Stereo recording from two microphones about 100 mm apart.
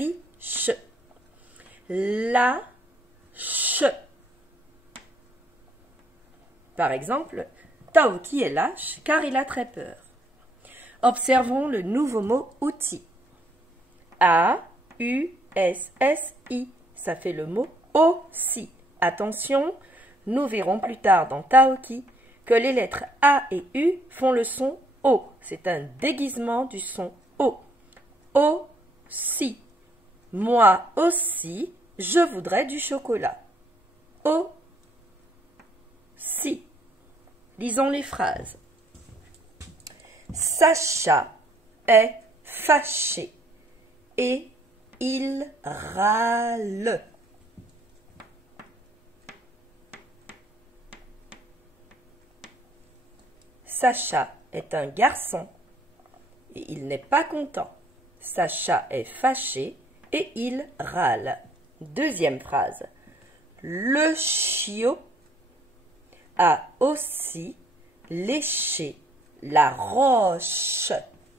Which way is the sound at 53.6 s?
20° right (ahead or behind).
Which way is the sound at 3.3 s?
15° right (ahead or behind).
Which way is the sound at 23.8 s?
15° right (ahead or behind).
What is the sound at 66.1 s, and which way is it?
A woman's voice, 20° right (ahead or behind).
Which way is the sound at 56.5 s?
20° right (ahead or behind).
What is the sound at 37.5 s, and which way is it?
Speech, 15° right (ahead or behind).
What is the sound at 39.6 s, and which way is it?
Computer keyboard, 35° right (ahead or behind).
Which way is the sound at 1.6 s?
15° right (ahead or behind).